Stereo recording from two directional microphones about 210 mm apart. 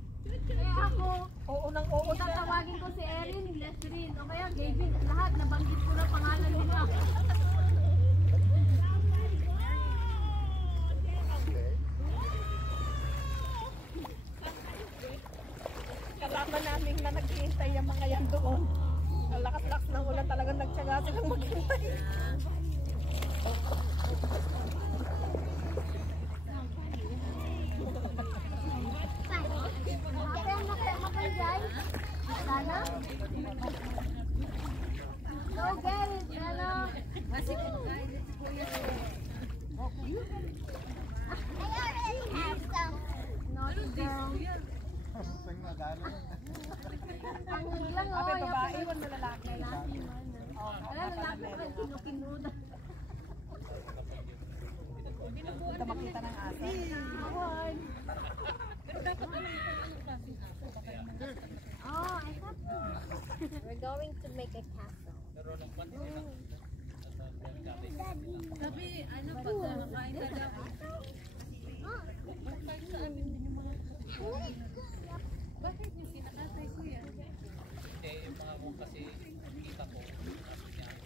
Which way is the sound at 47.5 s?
10° left (ahead or behind).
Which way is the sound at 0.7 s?
10° left (ahead or behind).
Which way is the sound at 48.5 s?
10° right (ahead or behind).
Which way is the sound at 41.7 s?
5° right (ahead or behind).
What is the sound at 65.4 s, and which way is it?
Speech, 55° right (ahead or behind).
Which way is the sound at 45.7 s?
10° left (ahead or behind).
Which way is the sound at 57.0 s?
10° left (ahead or behind).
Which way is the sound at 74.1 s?
45° left (ahead or behind).